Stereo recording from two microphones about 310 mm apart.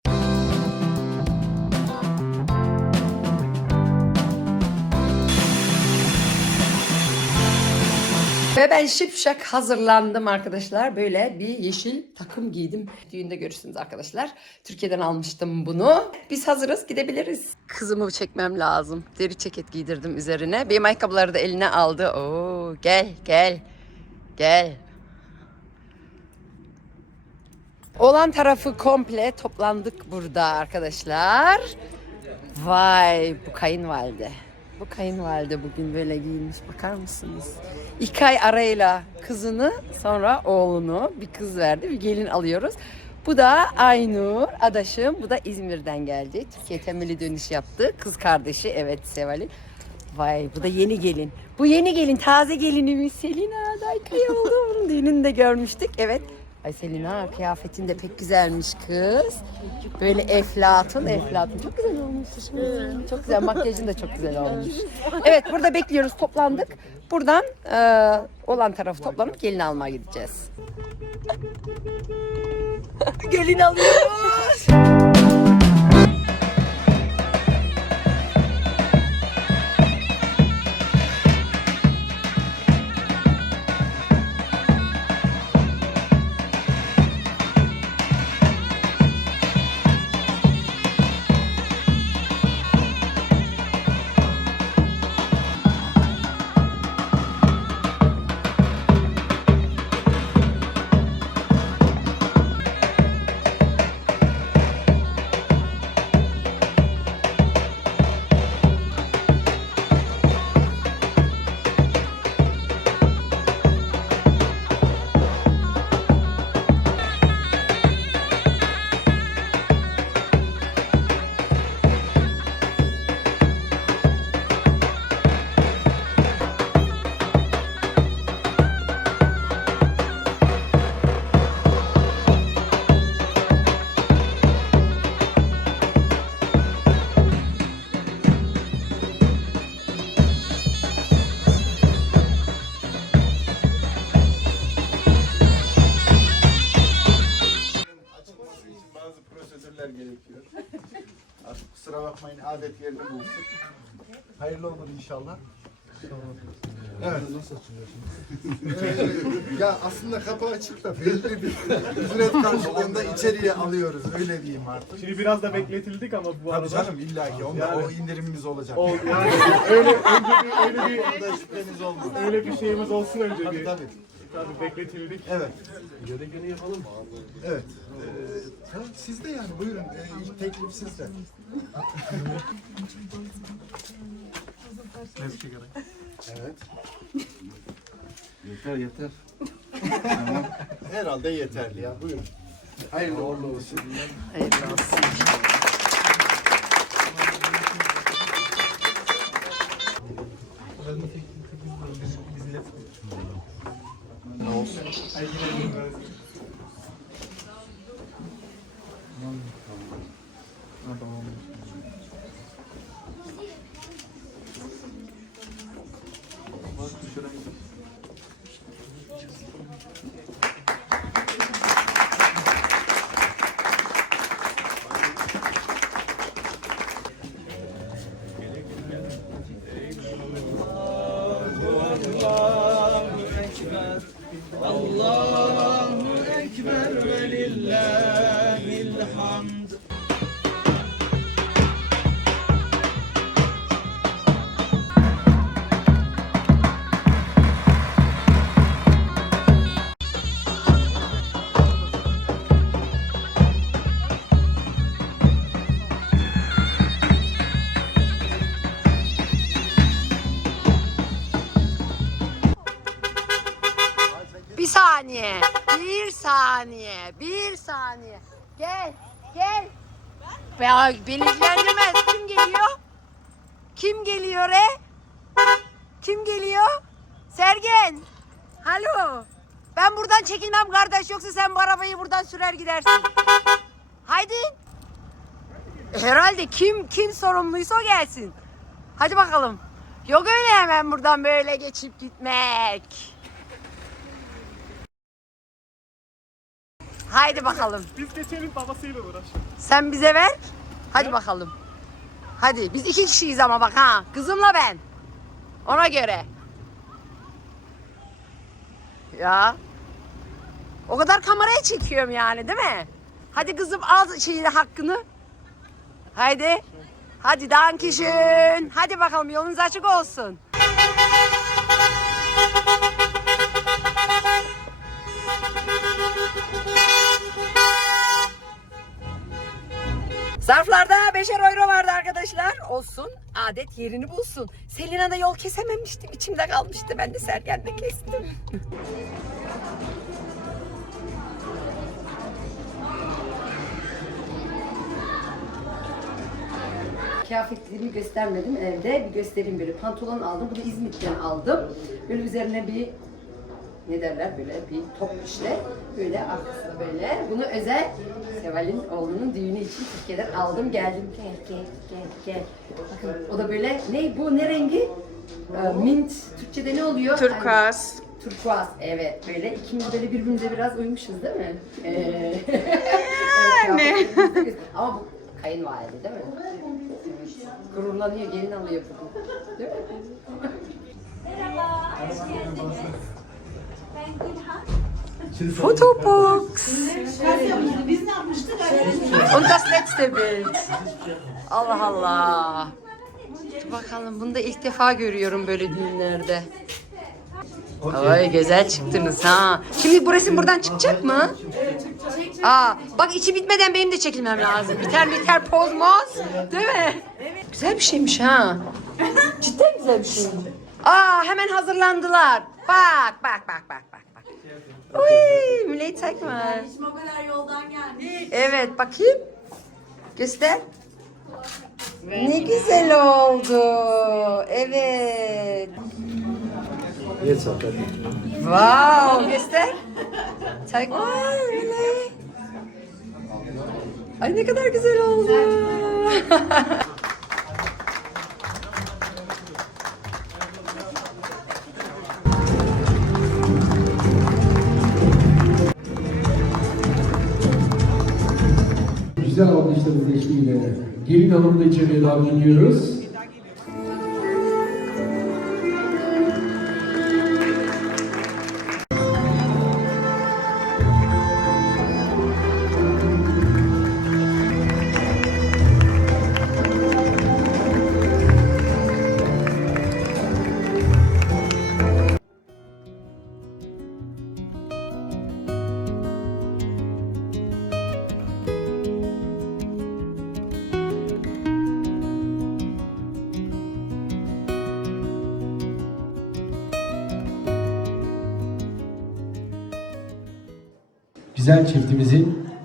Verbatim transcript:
Ve ben şipşak hazırlandım arkadaşlar. Böyle bir yeşil takım giydim. Düğünde görürsünüz arkadaşlar. Türkiye'den almıştım bunu. Biz hazırız, gidebiliriz. Kızımı çekmem lazım. Deri ceket giydirdim üzerine. Benim ayakkabıları da eline aldı. Oo, gel gel. Gel. Olan tarafı komple toplandık burada arkadaşlar. Vay, bu kayınvalide. Bu kayınvalide bugün böyle giyinmiş, bakar mısınız? İki ay arayla kızını, sonra oğlunu, bir kız verdi, bir gelin alıyoruz. Bu da Aynur, adaşım. Bu da İzmir'den geldi. Türkiye temelli dönüş yaptı. Kız kardeşi, evet, Seval'in. Vay, bu da yeni gelin. Bu yeni gelin, taze gelinimiz Selina. Daha iki ay oldu, bunun düğününü de görmüştük. Evet. Ay Selina, kıyafetin de pek güzelmiş kız. Böyle eflatun, eflatun. Çok güzel olmuş. Çok güzel, makyajın da çok güzel olmuş. Evet, burada bekliyoruz, toplandık. Buradan e, olan tarafı toplanıp gelin almaya gideceğiz. Gelin alıyoruz. Gerekiyor. Artık kusura bakmayın, adet yerini bulsun. Hayırlı olur inşallah. Evet. Nasıl açıyorsunuz? Ya aslında kapağı açık da belli bir ücret karşılığında içeriye alıyoruz, öyle diyeyim artık. Şimdi biraz da bekletildik ama bu arada. Tabii canım, illaki onda yani, o indirimimiz olacak. O, yani öyle önce bir öyle bir şüpheniz olmaz. Öyle bir şeyimiz olsun önce tabii, bir. Tabii. Tabii bekletildik. Evet. Gerekeni yapalım mı? Evet. Ee, siz de yani buyurun. Ee, ilk teklif sizde. Evet. Yeter yeter. Tamam. Herhalde yeterli ya. Buyurun. Hayırlı uğurlu olsun. Hayırlı olsun. Ne olsun? Allahu Ekber ve lillahil hamd. Bir saniye. Bir saniye. Bir saniye. Gel. Gel. Ya, beni ilgilendirmez. Kim geliyor? Kim geliyor e? Kim geliyor? Sergen. Alo. Ben buradan çekilmem kardeş. Yoksa sen bu arabayı buradan sürer gidersin. Haydi. Herhalde kim kim sorumluysa o gelsin. Hadi bakalım. Yok öyle hemen buradan böyle geçip gitmek. Haydi bakalım. Biz geçelim, babasıyla uğraş. Sen bize ver. Hadi evet. Bakalım. Hadi biz iki kişiyiz ama bak ha. Kızımla ben. Ona göre. Ya. O kadar kameraya çekiyorum yani değil mi? Hadi kızım al şeyini hakkını. Haydi. Hadi dankişün. Hadi bakalım yolunuz açık olsun. Zarflarda beşer euro vardı arkadaşlar. Olsun. Adet yerini bulsun. Selina da yol kesememiştim. İçimde kalmıştı. Ben de Sergen'de kestim. Kıyafetlerimi göstermedim evde. Bir göstereyim böyle. Pantolon aldım. Bunu İzmit'ten aldım. Böyle üzerine bir ne derler böyle bir top işte. Böyle arkasında böyle. Bunu özel Seval'in oğlunun düğünü için Türkiye'den aldım. Geldim. Gel gel gel gel. Bakın o da böyle ne bu ne rengi? Ee, mint. Türkçe'de ne oluyor? Turkuaz. Yani, turkuaz. Evet. Böyle ikimiz böyle birbirimize biraz uymuşuz değil mi? Ee, yani. Evet, ama bu kayınvalide değil mi? Gururlanıyor, gelin alıyor bunu. Değil mi? Merhaba, hoş geldiniz. Ben Gülhan. Fotobox. Biz ne yapmıştık? Und das letzte Bild. Allah Allah. Dur bakalım, bunu da ilk defa görüyorum böyle düğünlerde. Ay güzel çıktınız ha. Şimdi bu resim buradan çıkacak mı? Evet çıkacak. Aa, bak içi bitmeden benim de çekilmem lazım. Biter biter poz moz. Değil mi? Evet. Güzel bir şeymiş ha. Cidden güzel bir şey. Aa hemen hazırlandılar. Bak bak bak bak bak. bak. Uy Müley çekme. Hiç o kadar yoldan gelmiş. Evet bakayım. Göster. Ne güzel oldu. Evet. Wow, göster. Çek. Ay, Ay ne kadar güzel oldu. Güzel alkışlarınız eşliğiyle gelin hanımı da içeriye davet ediyoruz. Güzel çiftimizin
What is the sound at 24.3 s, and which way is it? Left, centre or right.
A man's voice, centre.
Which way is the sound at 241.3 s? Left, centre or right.
Right.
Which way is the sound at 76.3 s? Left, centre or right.
Left.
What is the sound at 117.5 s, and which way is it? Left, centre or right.
Music, left.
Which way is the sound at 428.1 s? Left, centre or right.
Centre.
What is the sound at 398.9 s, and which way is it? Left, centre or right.
A man's voice, centre.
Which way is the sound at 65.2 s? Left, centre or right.
Centre.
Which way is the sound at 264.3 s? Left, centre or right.
Centre.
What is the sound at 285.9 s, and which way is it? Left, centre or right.
Speech, centre.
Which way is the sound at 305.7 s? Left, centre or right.
Centre.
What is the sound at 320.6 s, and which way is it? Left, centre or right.
Vehicle, left.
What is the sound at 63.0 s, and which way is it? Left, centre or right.
A woman's voice, centre.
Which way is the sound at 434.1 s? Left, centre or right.
Centre.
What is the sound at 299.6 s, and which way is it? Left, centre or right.
Speech, centre.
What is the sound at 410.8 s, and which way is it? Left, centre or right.
A man's voice, centre.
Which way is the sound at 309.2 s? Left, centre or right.
Centre.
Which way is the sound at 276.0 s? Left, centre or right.
Centre.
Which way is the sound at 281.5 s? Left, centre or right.
Centre.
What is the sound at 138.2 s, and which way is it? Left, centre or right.
Music, right.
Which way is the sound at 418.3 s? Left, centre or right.
Centre.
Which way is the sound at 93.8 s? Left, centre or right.
Left.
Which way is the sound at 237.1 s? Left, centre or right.
Right.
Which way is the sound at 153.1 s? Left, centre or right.
Centre.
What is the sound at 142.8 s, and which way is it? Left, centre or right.
Music, right.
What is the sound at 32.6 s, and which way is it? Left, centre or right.
A woman's voice, centre.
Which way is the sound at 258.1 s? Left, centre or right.
Left.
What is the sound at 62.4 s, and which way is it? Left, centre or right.
Speech, centre.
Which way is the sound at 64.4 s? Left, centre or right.
Centre.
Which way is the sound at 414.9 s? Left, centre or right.
Centre.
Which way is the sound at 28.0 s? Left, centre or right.
Centre.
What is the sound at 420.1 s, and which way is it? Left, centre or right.
Speech, centre.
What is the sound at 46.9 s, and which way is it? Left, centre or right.
A woman's voice, centre.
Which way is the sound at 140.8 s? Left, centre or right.
Right.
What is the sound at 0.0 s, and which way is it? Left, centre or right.
Music, centre.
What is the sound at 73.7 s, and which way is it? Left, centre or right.
Speech, centre.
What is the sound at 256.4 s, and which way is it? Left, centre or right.
Music, left.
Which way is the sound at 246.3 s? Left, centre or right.
Centre.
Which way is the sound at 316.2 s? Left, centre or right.
Centre.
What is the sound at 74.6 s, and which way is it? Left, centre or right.
Music, centre.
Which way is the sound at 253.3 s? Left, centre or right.
Left.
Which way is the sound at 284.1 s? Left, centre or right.
Centre.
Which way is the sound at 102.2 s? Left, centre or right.
Centre.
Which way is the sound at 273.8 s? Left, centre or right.
Centre.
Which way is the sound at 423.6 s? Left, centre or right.
Centre.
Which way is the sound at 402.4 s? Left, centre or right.
Centre.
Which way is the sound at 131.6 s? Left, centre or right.
Centre.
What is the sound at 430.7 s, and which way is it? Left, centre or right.
Speech, centre.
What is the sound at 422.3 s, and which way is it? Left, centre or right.
Speech, centre.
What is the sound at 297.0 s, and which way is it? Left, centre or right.
Speech, centre.